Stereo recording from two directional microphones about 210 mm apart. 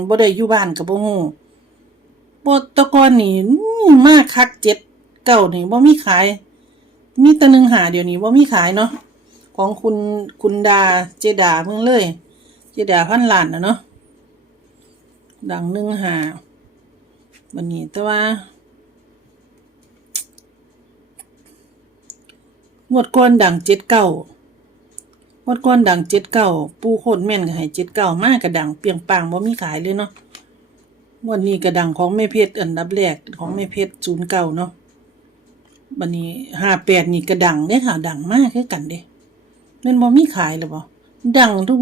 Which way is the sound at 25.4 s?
30° right (ahead or behind).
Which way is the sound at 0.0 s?
20° right (ahead or behind).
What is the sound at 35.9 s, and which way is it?
Speech, 30° right (ahead or behind).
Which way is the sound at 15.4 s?
30° right (ahead or behind).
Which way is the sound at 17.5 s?
30° right (ahead or behind).